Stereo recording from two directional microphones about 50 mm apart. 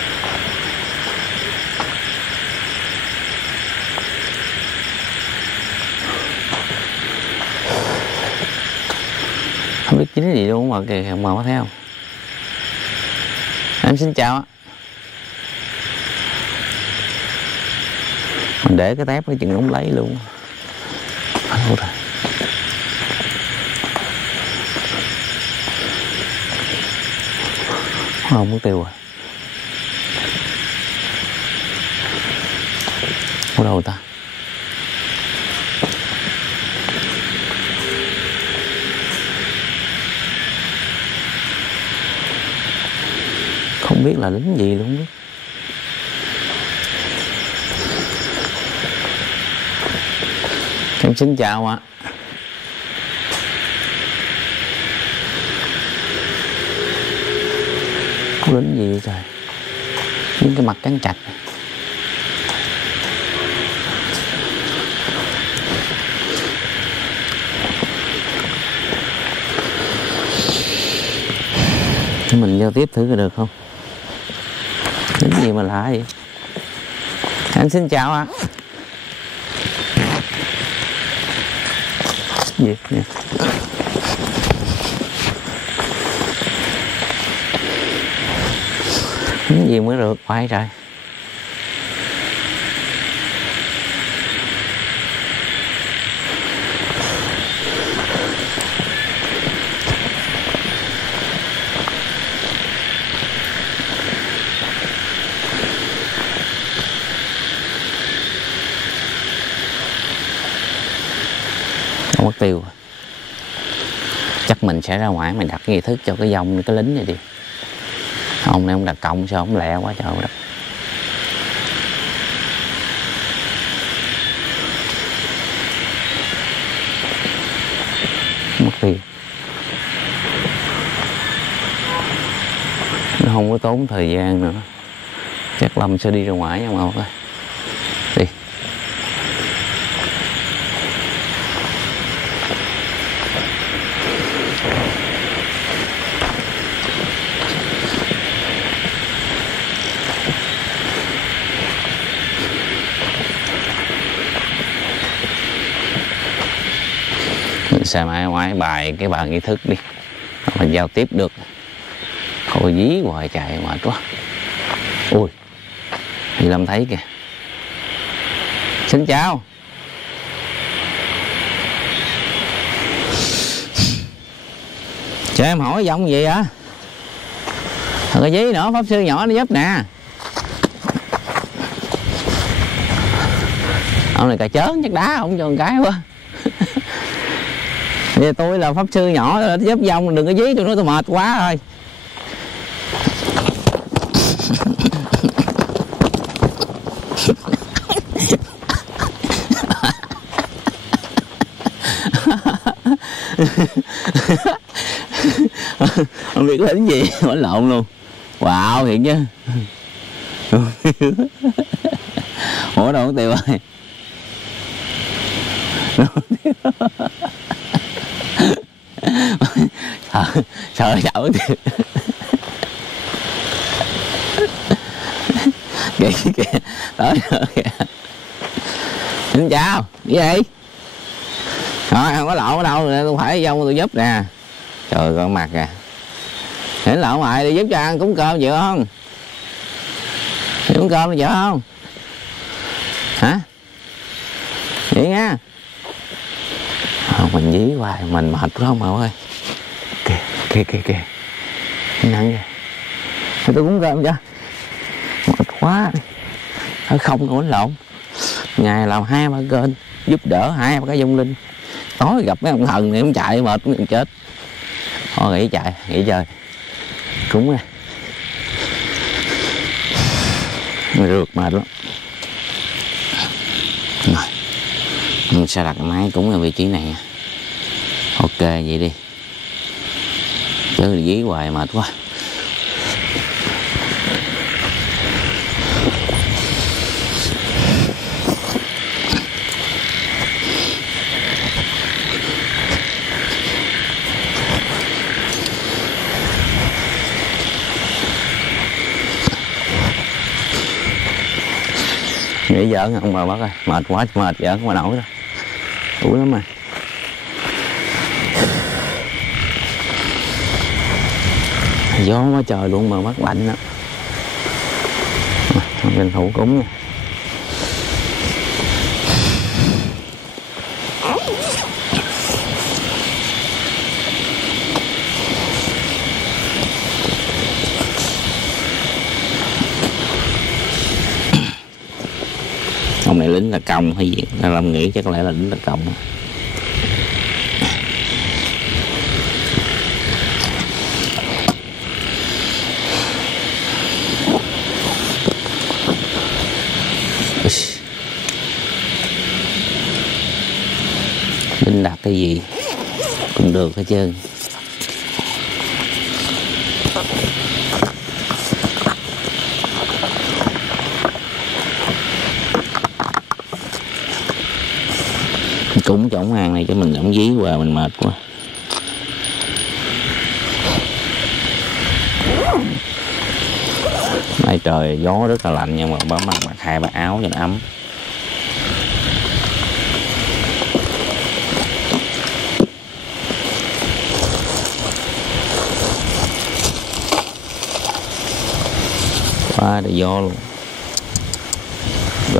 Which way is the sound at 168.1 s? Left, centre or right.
Centre.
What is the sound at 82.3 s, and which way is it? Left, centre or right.
Insect, centre.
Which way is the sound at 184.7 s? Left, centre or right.
Centre.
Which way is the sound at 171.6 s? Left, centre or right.
Right.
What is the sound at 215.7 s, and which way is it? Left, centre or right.
Speech, right.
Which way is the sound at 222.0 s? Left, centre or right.
Left.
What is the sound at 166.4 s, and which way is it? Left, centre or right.
Speech, centre.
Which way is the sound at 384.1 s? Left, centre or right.
Right.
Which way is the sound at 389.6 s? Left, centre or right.
Right.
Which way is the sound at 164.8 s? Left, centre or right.
Centre.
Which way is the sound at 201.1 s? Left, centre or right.
Centre.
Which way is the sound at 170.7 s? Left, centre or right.
Centre.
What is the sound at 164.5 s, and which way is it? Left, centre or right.
Vehicle, centre.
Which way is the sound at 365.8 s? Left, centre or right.
Centre.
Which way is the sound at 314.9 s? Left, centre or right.
Centre.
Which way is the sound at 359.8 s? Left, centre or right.
Right.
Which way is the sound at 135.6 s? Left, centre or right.
Left.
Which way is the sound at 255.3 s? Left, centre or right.
Right.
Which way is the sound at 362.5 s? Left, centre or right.
Right.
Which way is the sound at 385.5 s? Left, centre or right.
Right.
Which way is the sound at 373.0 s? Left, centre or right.
Right.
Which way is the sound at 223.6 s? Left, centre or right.
Centre.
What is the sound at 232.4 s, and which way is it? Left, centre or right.
Speech, left.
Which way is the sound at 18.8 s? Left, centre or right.
Centre.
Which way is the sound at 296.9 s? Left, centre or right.
Centre.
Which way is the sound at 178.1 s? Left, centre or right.
Centre.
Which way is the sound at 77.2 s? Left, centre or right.
Centre.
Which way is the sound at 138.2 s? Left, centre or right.
Centre.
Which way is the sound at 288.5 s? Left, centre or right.
Centre.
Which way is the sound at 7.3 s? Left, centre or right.
Centre.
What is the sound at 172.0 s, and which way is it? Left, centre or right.
Vehicle, centre.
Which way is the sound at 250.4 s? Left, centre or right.
Right.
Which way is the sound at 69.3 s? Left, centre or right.
Centre.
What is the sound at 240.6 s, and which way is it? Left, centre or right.
Speech, centre.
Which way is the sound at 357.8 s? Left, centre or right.
Right.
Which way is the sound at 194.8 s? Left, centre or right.
Centre.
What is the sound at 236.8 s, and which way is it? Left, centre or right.
Speech, centre.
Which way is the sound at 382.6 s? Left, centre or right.
Left.